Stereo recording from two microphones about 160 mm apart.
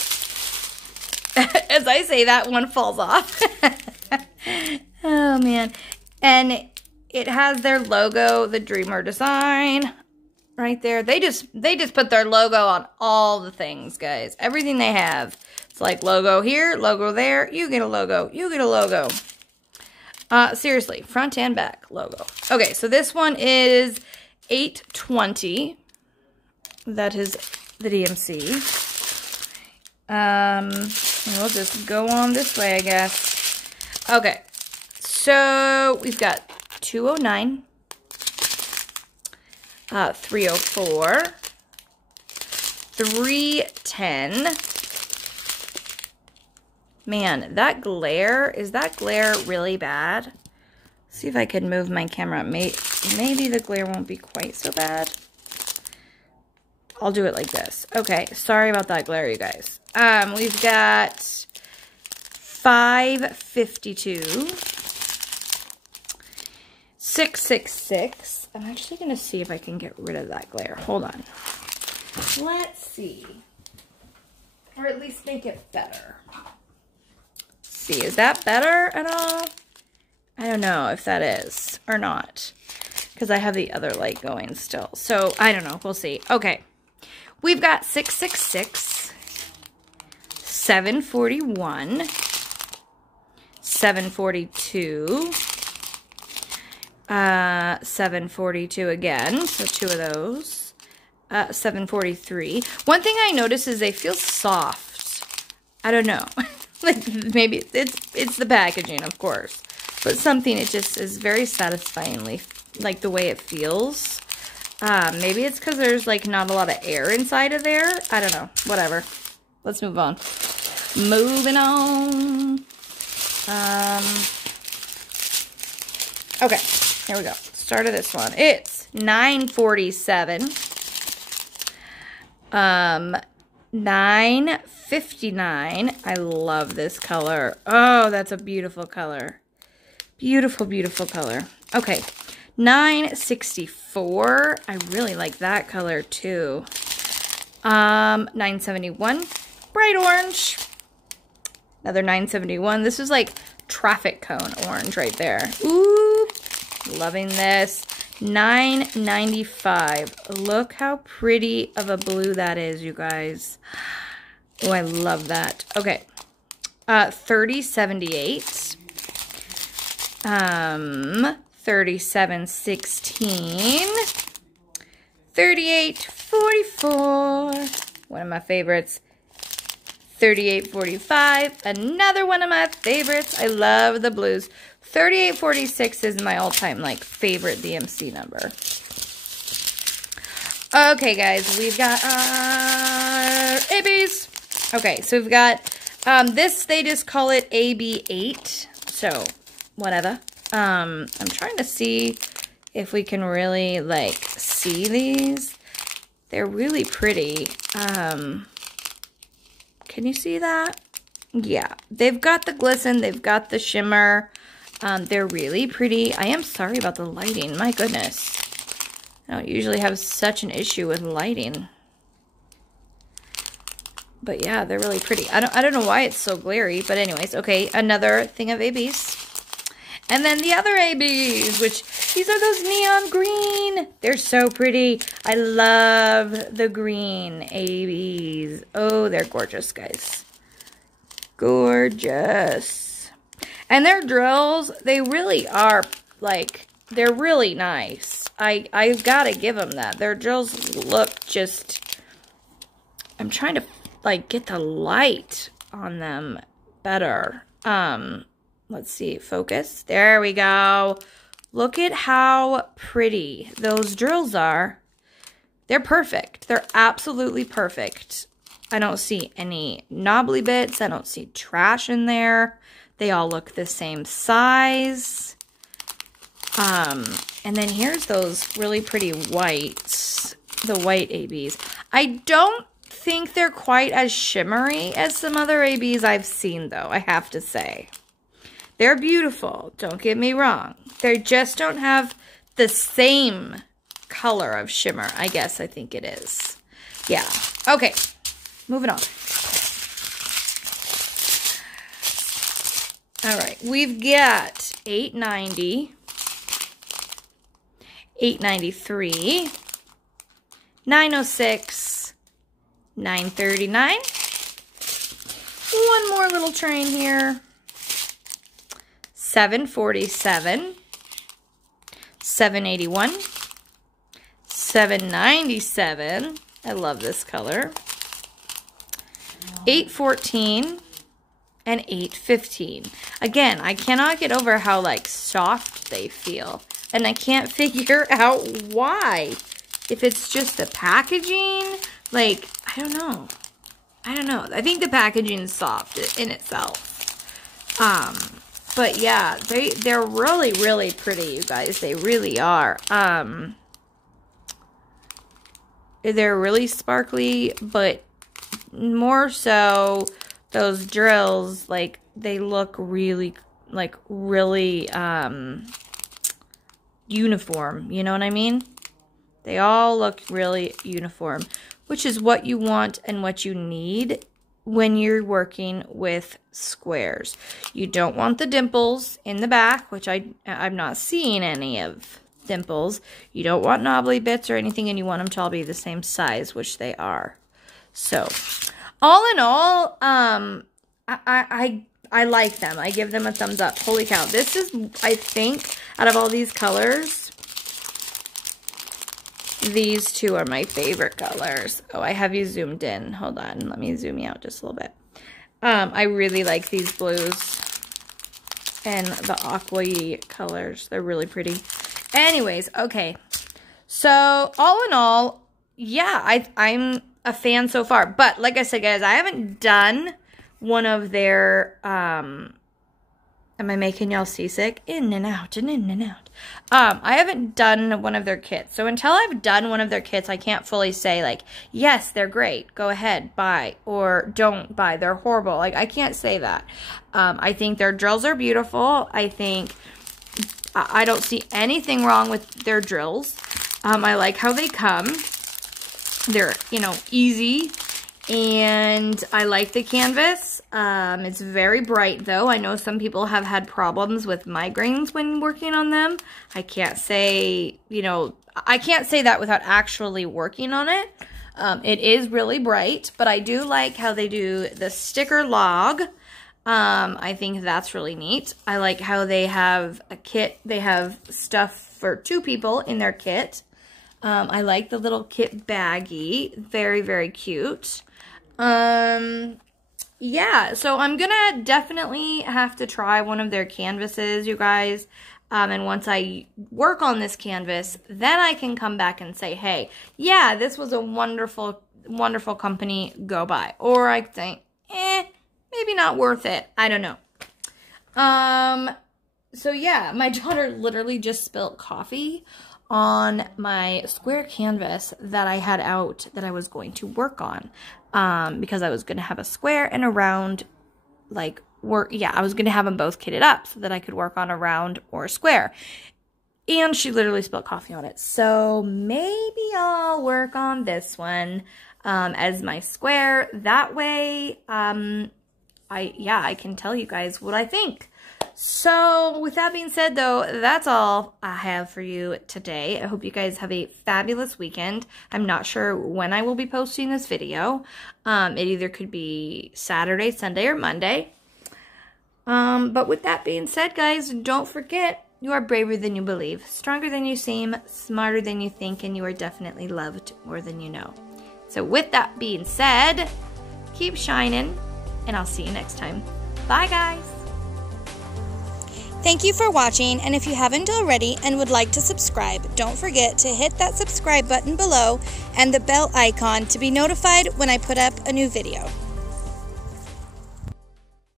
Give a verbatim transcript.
As I say that, one falls off. Oh, man. And it has their logo, the Dreamer design, right there. They just they just put their logo on all the things, guys. Everything they have. It's like logo here, logo there. You get a logo. You get a logo. Uh, seriously, front and back logo. Okay, so this one is eight twenty. That is the D M C. Um, and we'll just go on this way, I guess. Okay, so we've got two oh nine, uh, three oh four, three ten. Man, that glare, is that glare really bad? Let's see if I can move my camera. Maybe, maybe the glare won't be quite so bad. I'll do it like this. Okay, sorry about that glare, you guys. Um, we've got five fifty-two, six sixty-six. I'm actually going to see if I can get rid of that glare. Hold on. Let's see. Or at least make it better. Let's see, is that better at all? I don't know if that is or not. Because I have the other light going still. So, I don't know. We'll see. Okay. We've got six sixty-six, seven forty-one, seven forty-two, uh, seven forty-two again, so two of those, uh, seven forty-three. One thing I notice is they feel soft. I don't know. Like maybe it's it's the packaging, of course, but something it just is very satisfyingly like the way it feels. Um, maybe it's because there's, like, not a lot of air inside of there. I don't know. Whatever. Let's move on. Moving on. Um, okay. Here we go. Start of this one. It's nine forty-seven. Um, nine fifty-nine. I love this color. Oh, that's a beautiful color. Beautiful, beautiful color. Okay. nine sixty-four. I really like that color too. Um, nine seventy-one. Bright orange. Another nine seventy-one. This is like traffic cone orange right there. Ooh, loving this. nine ninety-five. Look how pretty of a blue that is, you guys. Oh, I love that. Okay. Uh, thirty seventy-eight. Um... thirty-seven sixteen, thirty-eight forty-four, one of my favorites, thirty-eight forty-five, another one of my favorites. I love the blues. thirty-eight forty-six is my all-time, like, favorite D M C number. Okay, guys, we've got our A Bs. Okay, so we've got, um, this, they just call it A B eight, so, whatever. Um, I'm trying to see if we can really, like, see these. They're really pretty. Um, can you see that? Yeah. They've got the glisten. They've got the shimmer. Um, they're really pretty. I am sorry about the lighting. My goodness. I don't usually have such an issue with lighting. But, yeah, they're really pretty. I don't, I don't know why it's so glary. But, anyways, okay. Another thing of A Bs. And then the other A Bs, which these are those neon green. They're so pretty. I love the green A Bs. Oh, they're gorgeous, guys. Gorgeous. And their drills, they really are, like, they're really nice. I, I've got to give them that. Their drills look just, I'm trying to, like, get the light on them better. Um... Let's see, focus. There we go. Look at how pretty those drills are. They're perfect. They're absolutely perfect. I don't see any knobbly bits. I don't see trash in there. They all look the same size. Um, and then here's those really pretty whites, the white A Bs. I don't think they're quite as shimmery as some other A Bs I've seen, though, I have to say. They're beautiful, don't get me wrong. They just don't have the same color of shimmer, I guess I think it is. Yeah. Okay, moving on. All right, we've got eight ninety, eight ninety-three, nine oh six, nine thirty-nine. One more little train here. seven forty-seven, seven eighty-one, seven ninety-seven. I love this color. eight fourteen and eight fifteen. Again, I cannot get over how like soft they feel. And I can't figure out why. If it's just the packaging, like, I don't know. I don't know. I think the packaging is soft in itself. Um, but yeah, they, they're really, really pretty, you guys. They really are. Um, they're really sparkly, but more so those drills, like, they look really, like, really um, uniform. You know what I mean? They all look really uniform, which is what you want and what you need when you're working with squares. You don't want the dimples in the back, which I, I'm not seeing any of dimples. You don't want knobbly bits or anything, and you want them to all be the same size, which they are. So, all in all, um, I, I, I like them. I give them a thumbs up. Holy cow. This is, I think, out of all these colors, these two are my favorite colors. Oh, I have you zoomed in. Hold on. Let me zoom you out just a little bit. Um, I really like these blues and the aqua colors. They're really pretty. Anyways, okay. So, all in all, yeah, I, I'm a fan so far. But, like I said, guys, I haven't done one of their, um, am I making y'all seasick? In and out and in and out. Um, I haven't done one of their kits. So until I've done one of their kits, I can't fully say, like, yes, they're great. Go ahead, buy. Or don't buy. They're horrible. Like, I can't say that. Um, I think their drills are beautiful. I think, I don't see anything wrong with their drills. Um, I like how they come. They're, you know, easy. And I like the canvas. Um, it's very bright, though. I know some people have had problems with migraines when working on them. I can't say, you know, I can't say that without actually working on it. Um, it is really bright, but I do like how they do the sticker log. Um, I think that's really neat. I like how they have a kit. They have stuff for two people in their kit. Um, I like the little kit baggie. Very, very cute. Um, yeah, so I'm gonna definitely have to try one of their canvases, you guys. Um, and once I work on this canvas, then I can come back and say, hey, yeah, this was a wonderful, wonderful company, go buy. Or I think, eh, maybe not worth it. I don't know. Um, so yeah, my daughter literally just spilled coffee on my square canvas that I had out that I was going to work on. Um, because I was going to have a square and a round, like, work. Yeah, I was going to have them both kitted up so that I could work on a round or a square. And she literally spilled coffee on it. So maybe I'll work on this one um, as my square. That way, um, I yeah, I can tell you guys what I think. So with that being said, though, that's all I have for you today. I hope you guys have a fabulous weekend. I'm not sure when I will be posting this video. Um, it either could be Saturday, Sunday, or Monday. Um, but with that being said, guys, don't forget, you are braver than you believe, stronger than you seem, smarter than you think, and you are definitely loved more than you know. So with that being said, keep shining, and I'll see you next time. Bye, guys. Thank you for watching, and if you haven't already and would like to subscribe, don't forget to hit that subscribe button below and the bell icon to be notified when I put up a new video.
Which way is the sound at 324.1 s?
Centre (ahead or behind).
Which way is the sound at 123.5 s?
15° right (ahead or behind).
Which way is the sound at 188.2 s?
40° right (ahead or behind).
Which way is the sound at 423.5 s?
Centre (ahead or behind).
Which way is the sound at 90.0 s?
10° right (ahead or behind).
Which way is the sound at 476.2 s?
5° left (ahead or behind).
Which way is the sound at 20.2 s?
Centre (ahead or behind).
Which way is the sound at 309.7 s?
10° left (ahead or behind).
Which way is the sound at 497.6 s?
20° left (ahead or behind).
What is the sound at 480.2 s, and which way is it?
A woman's voice, 15° right (ahead or behind).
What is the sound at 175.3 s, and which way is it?
Speech, centre (ahead or behind).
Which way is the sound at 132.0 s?
Centre (ahead or behind).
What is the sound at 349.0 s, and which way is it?
Speech, 10° left (ahead or behind).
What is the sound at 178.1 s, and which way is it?
Speech, 5° right (ahead or behind).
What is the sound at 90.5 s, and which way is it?
Speech, centre (ahead or behind).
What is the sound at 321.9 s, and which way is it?
Crumpling, 5° left (ahead or behind).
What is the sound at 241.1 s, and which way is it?
Speech, centre (ahead or behind).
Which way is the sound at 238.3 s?
10° right (ahead or behind).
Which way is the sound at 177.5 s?
10° left (ahead or behind).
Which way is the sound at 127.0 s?
20° right (ahead or behind).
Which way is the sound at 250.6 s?
20° left (ahead or behind).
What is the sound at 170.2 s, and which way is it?
Speech, centre (ahead or behind).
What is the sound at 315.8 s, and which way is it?
Speech, 25° right (ahead or behind).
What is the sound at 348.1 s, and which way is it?
Crumpling, 20° left (ahead or behind).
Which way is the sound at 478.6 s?
10° right (ahead or behind).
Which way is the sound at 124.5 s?
35° right (ahead or behind).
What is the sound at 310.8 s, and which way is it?
Speech, centre (ahead or behind).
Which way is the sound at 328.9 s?
Centre (ahead or behind).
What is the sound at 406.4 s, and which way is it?
Speech, 15° left (ahead or behind).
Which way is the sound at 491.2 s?
5° left (ahead or behind).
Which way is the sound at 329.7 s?
Centre (ahead or behind).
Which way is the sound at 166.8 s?
Centre (ahead or behind).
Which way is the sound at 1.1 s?
Centre (ahead or behind).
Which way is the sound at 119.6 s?
30° right (ahead or behind).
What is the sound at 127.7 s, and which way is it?
Speech, 5° right (ahead or behind).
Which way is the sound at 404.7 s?
5° left (ahead or behind).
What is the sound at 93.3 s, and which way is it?
Speech, centre (ahead or behind).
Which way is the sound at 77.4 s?
10° left (ahead or behind).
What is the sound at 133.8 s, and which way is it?
Speech, 5° right (ahead or behind).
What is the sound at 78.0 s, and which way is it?
Speech, centre (ahead or behind).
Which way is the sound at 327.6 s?
15° left (ahead or behind).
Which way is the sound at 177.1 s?
5° right (ahead or behind).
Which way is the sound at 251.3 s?
5° right (ahead or behind).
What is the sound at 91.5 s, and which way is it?
Crumpling, 5° right (ahead or behind).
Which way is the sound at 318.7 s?
Centre (ahead or behind).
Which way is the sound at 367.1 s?
5° left (ahead or behind).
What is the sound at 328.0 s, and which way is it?
Crumpling, centre (ahead or behind).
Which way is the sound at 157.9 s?
5° left (ahead or behind).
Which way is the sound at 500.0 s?
25° left (ahead or behind).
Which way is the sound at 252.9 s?
5° right (ahead or behind).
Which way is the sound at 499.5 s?
20° left (ahead or behind).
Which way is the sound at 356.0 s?
Centre (ahead or behind).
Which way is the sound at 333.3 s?
Centre (ahead or behind).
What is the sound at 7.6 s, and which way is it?
A woman's voice, 5° right (ahead or behind).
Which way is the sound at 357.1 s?
Centre (ahead or behind).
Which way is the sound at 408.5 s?
Centre (ahead or behind).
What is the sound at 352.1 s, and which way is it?
Speech, 5° left (ahead or behind).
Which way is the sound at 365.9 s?
10° left (ahead or behind).